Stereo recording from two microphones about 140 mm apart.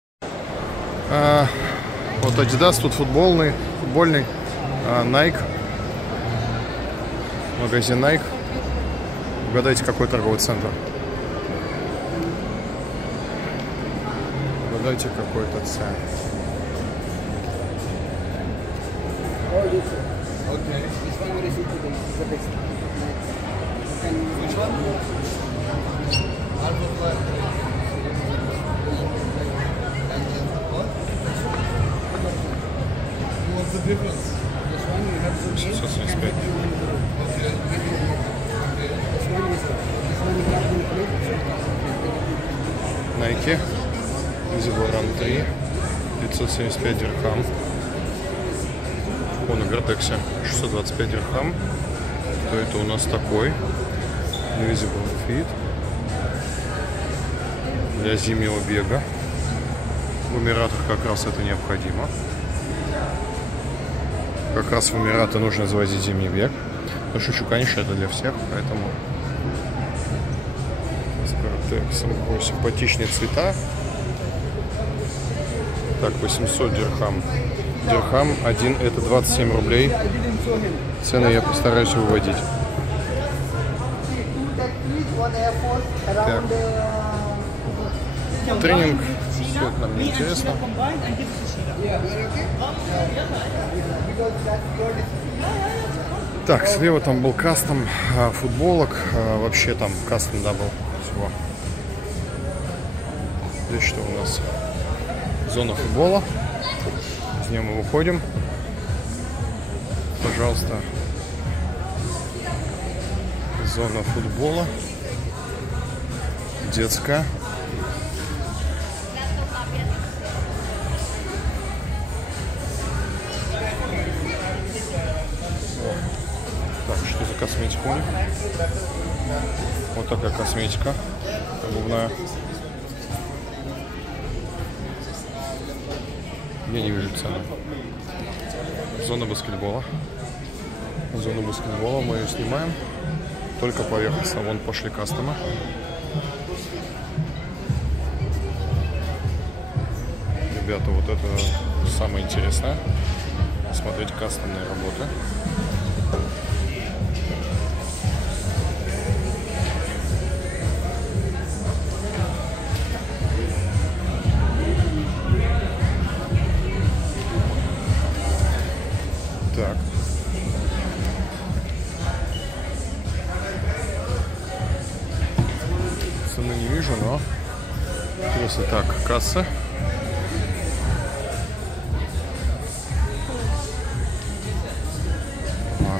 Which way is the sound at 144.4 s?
Centre (ahead or behind).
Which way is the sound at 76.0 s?
10° right (ahead or behind).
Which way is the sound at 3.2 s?
15° right (ahead or behind).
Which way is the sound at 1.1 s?
Centre (ahead or behind).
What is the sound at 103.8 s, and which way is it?
Speech, 25° right (ahead or behind).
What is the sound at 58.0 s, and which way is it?
Speech, 5° right (ahead or behind).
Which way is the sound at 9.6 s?
15° right (ahead or behind).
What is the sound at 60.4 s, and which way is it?
Speech, 15° right (ahead or behind).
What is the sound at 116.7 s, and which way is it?
Speech, 25° right (ahead or behind).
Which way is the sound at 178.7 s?
5° right (ahead or behind).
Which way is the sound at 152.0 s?
Centre (ahead or behind).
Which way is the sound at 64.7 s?
20° right (ahead or behind).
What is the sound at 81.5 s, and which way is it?
Speech, 10° right (ahead or behind).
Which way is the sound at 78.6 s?
10° right (ahead or behind).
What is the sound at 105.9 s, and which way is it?
Speech, 20° right (ahead or behind).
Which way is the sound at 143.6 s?
20° right (ahead or behind).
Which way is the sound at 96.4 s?
15° right (ahead or behind).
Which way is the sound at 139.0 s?
10° right (ahead or behind).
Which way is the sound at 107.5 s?
20° right (ahead or behind).